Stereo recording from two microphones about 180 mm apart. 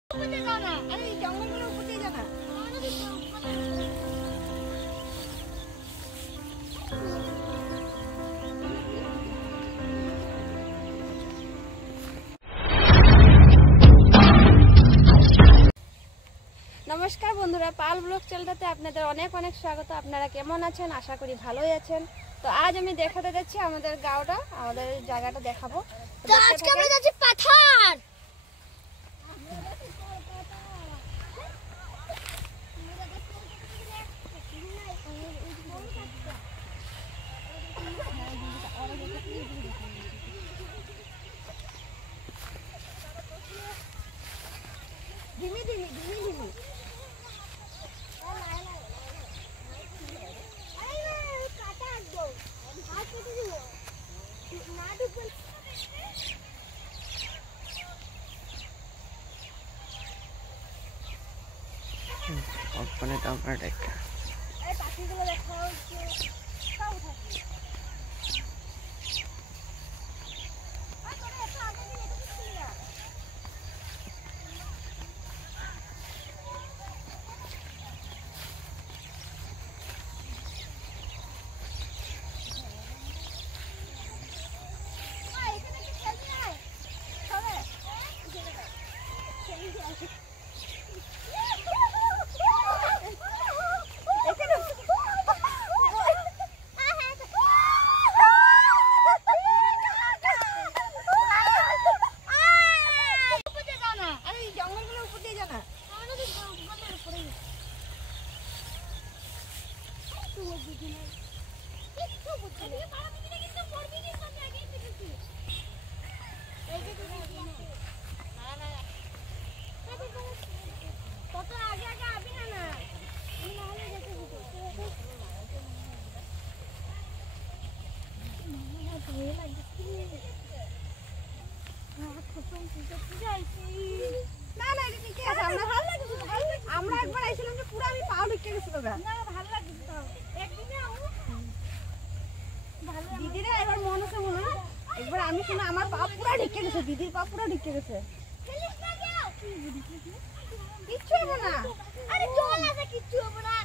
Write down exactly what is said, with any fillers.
नमस्कार बंधुरा पाल ब्लग चैनलটাতে আপনাদের অনেক অনেক স্বাগত। আপনারা কেমন আছেন? আশা করি ভালোই আছেন। তো আজ আমি দেখাতে যাচ্ছি আমাদের গাঁওটা, আমাদের জায়গাটা দেখাবো। তো আজকে আমরা যাচ্ছি পাথার। ধীমে ধীমে ধীমে ধীমে अपने अपना देखा এই পাখিগুলো দেখা হচ্ছে সব থাকে। আর তোরা এত আগে দিন এটা কি না আ এখানে কি খেলতে আয় চলে খেলতে আসে। আমরা একবার আইছিলাম যে পুরো আমি পাও ঢুকে গেছিল না ভালো লাগছে তো একদিনে ভালো দিদিরা এবার মন আছে মনে একবার আমি শুনে আমার পা পুরো ঢুকে গেছে, দিদির পা পুরো ঢুকে গেছে। কিচ্ছু হবে না, আরে জল আছে কিচ্ছু হবে না।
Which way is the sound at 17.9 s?
35° left (ahead or behind).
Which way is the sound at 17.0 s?
40° left (ahead or behind).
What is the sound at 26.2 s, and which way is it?
A child's voice, 60° left (ahead or behind).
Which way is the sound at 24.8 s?
Centre (ahead or behind).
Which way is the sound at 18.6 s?
5° left (ahead or behind).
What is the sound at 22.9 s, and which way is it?
Speech, 35° left (ahead or behind).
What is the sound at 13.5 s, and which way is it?
Music, centre (ahead or behind).